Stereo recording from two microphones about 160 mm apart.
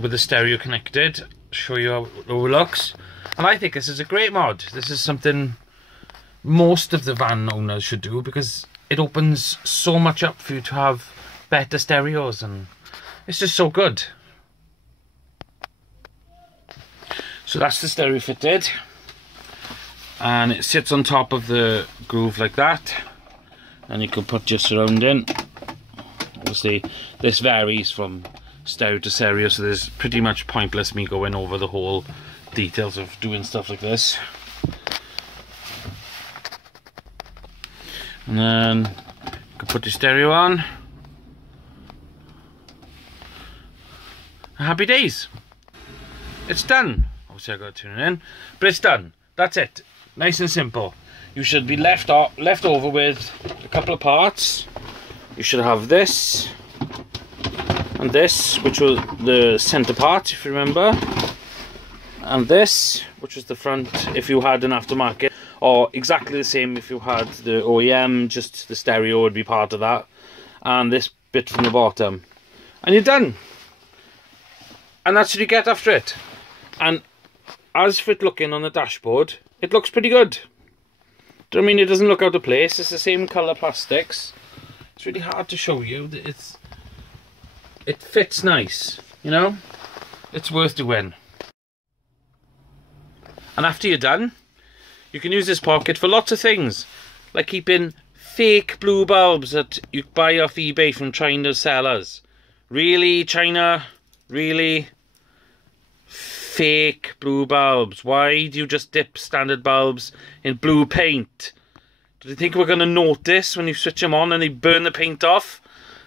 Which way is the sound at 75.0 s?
5° right (ahead or behind).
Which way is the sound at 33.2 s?
20° right (ahead or behind).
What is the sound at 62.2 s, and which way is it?
Speech, 20° right (ahead or behind).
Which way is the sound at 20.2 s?
10° right (ahead or behind).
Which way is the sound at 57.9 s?
15° right (ahead or behind).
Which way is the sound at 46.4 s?
10° right (ahead or behind).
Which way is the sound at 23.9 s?
30° right (ahead or behind).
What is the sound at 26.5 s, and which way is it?
Speech, 40° right (ahead or behind).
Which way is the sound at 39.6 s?
10° right (ahead or behind).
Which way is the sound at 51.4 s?
35° right (ahead or behind).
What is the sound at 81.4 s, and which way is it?
Speech, centre (ahead or behind).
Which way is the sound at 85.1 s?
40° left (ahead or behind).